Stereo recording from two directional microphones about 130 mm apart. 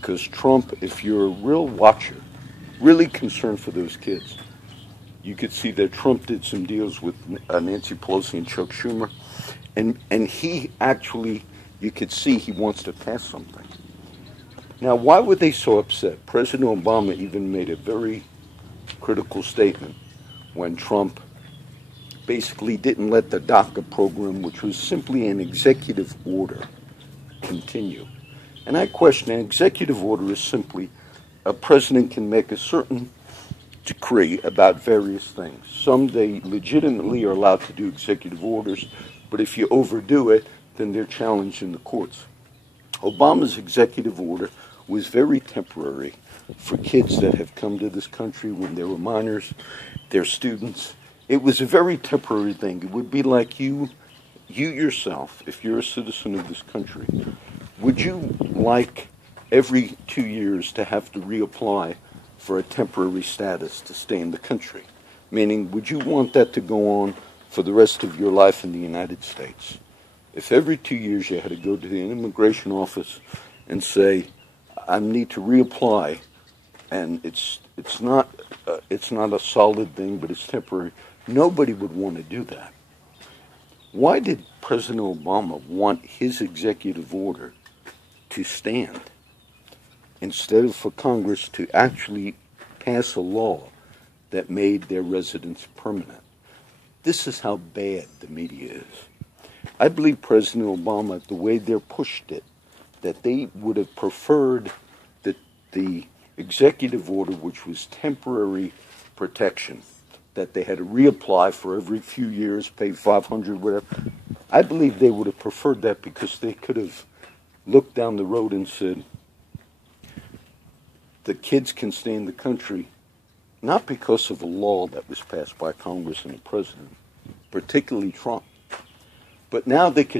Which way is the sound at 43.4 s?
20° left (ahead or behind).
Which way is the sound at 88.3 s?
15° left (ahead or behind).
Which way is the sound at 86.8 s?
20° left (ahead or behind).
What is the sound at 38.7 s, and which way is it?
A man's voice, 15° left (ahead or behind).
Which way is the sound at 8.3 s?
10° left (ahead or behind).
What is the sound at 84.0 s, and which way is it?
Speech, 20° left (ahead or behind).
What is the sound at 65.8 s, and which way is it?
Speech, 25° left (ahead or behind).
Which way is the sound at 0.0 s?
20° left (ahead or behind).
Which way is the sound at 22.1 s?
20° left (ahead or behind).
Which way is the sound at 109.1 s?
15° left (ahead or behind).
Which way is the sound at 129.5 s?
25° left (ahead or behind).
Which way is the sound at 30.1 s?
5° left (ahead or behind).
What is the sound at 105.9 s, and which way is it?
Speech, 15° left (ahead or behind).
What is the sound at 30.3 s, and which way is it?
A man's voice, 15° left (ahead or behind).